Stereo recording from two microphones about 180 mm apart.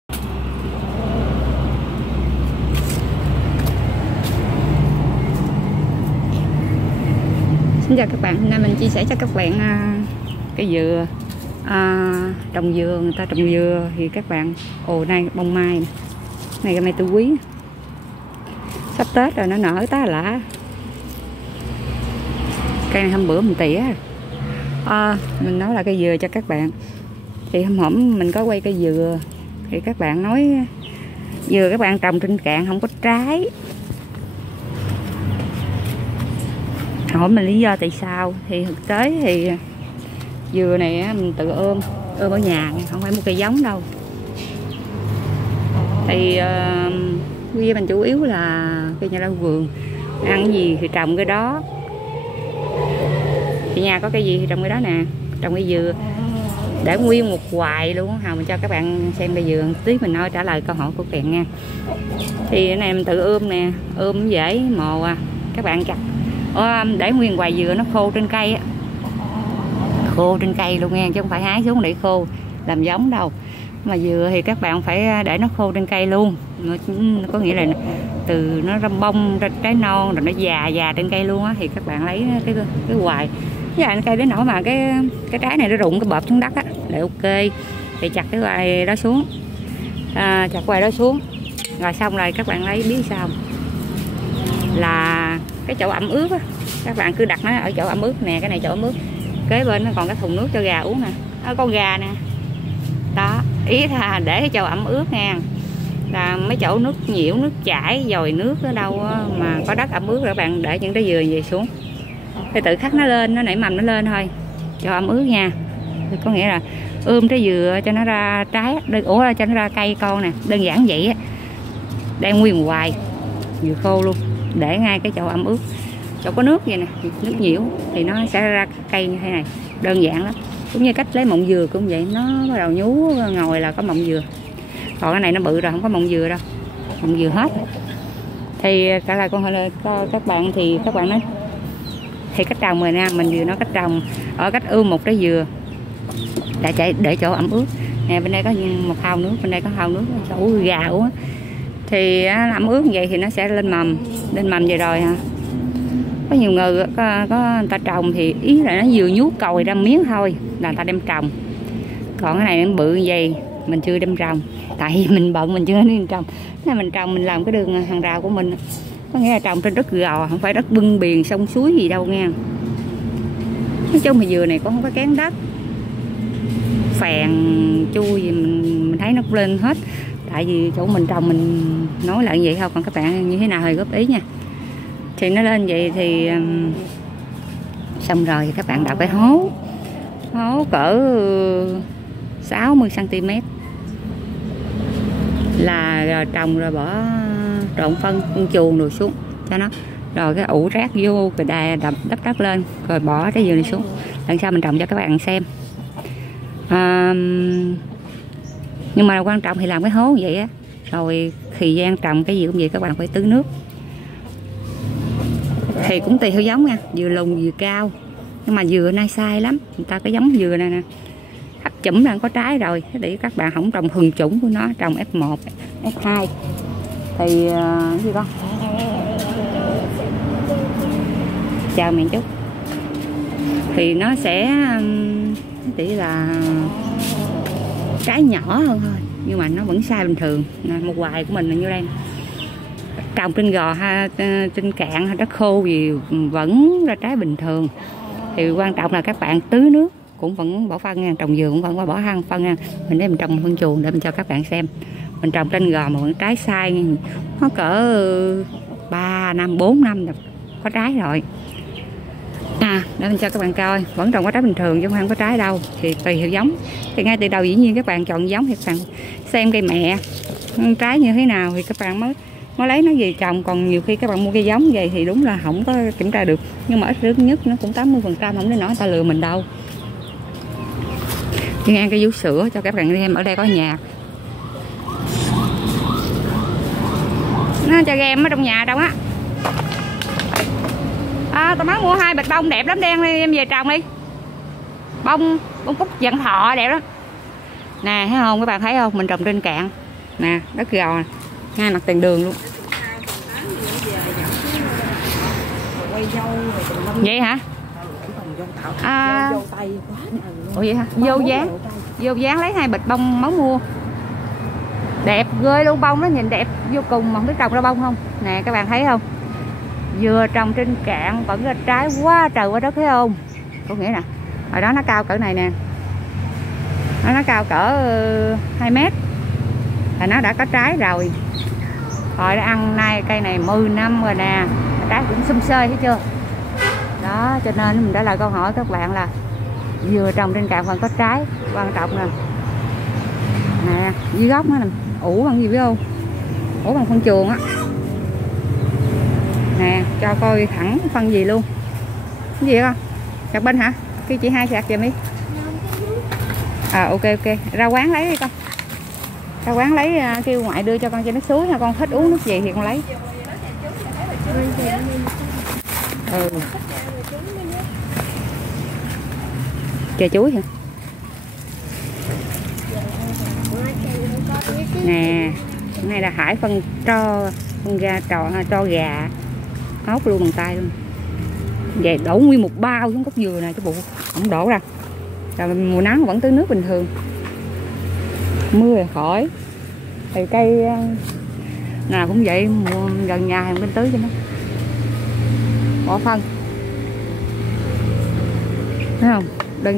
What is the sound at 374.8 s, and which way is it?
Speech, 5° left (ahead or behind).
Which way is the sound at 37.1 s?
Centre (ahead or behind).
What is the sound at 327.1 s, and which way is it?
Speech, 10° left (ahead or behind).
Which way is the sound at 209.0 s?
10° right (ahead or behind).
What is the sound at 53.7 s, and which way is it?
Speech, 10° right (ahead or behind).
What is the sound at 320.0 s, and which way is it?
Speech, 10° left (ahead or behind).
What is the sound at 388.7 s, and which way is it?
Speech, 10° right (ahead or behind).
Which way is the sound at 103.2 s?
5° right (ahead or behind).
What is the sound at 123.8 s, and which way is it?
Speech, 20° left (ahead or behind).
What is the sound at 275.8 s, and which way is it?
Speech, 5° right (ahead or behind).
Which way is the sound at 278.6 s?
20° right (ahead or behind).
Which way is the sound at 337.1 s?
15° left (ahead or behind).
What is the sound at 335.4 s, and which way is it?
Speech, 10° left (ahead or behind).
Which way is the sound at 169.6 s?
10° right (ahead or behind).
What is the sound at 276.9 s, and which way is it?
Speech, 15° right (ahead or behind).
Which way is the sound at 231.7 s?
10° left (ahead or behind).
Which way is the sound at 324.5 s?
10° left (ahead or behind).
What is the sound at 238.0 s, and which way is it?
Speech, 25° right (ahead or behind).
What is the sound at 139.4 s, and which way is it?
Speech, 30° left (ahead or behind).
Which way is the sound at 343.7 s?
20° left (ahead or behind).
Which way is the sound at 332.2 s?
10° left (ahead or behind).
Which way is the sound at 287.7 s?
5° left (ahead or behind).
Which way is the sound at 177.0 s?
10° right (ahead or behind).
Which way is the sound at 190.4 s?
10° left (ahead or behind).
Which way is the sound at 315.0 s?
Centre (ahead or behind).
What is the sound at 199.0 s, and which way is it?
Speech, 35° right (ahead or behind).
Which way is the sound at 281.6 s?
5° left (ahead or behind).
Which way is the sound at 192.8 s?
Centre (ahead or behind).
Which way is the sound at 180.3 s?
10° left (ahead or behind).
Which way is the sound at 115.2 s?
Centre (ahead or behind).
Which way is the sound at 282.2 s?
Centre (ahead or behind).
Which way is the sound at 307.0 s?
5° left (ahead or behind).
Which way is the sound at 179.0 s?
Centre (ahead or behind).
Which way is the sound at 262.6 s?
5° right (ahead or behind).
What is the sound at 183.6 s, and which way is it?
Speech, 15° right (ahead or behind).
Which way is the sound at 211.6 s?
10° right (ahead or behind).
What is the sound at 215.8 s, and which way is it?
Speech, 20° right (ahead or behind).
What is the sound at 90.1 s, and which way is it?
Speech, 10° left (ahead or behind).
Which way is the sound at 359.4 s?
Centre (ahead or behind).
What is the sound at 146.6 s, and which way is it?
Speech, 5° left (ahead or behind).